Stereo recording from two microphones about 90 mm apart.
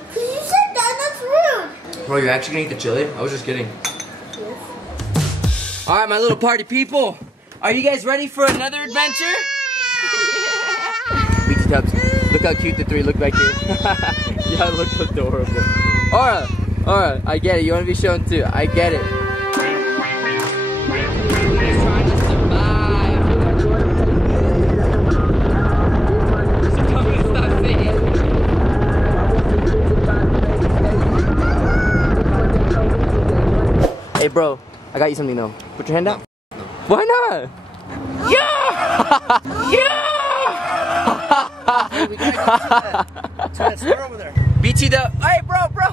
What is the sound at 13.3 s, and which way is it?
Speech, 40° left (ahead or behind).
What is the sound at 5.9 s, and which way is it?
Speech, 40° right (ahead or behind).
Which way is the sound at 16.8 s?
15° left (ahead or behind).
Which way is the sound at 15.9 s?
10° left (ahead or behind).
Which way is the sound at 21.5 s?
Centre (ahead or behind).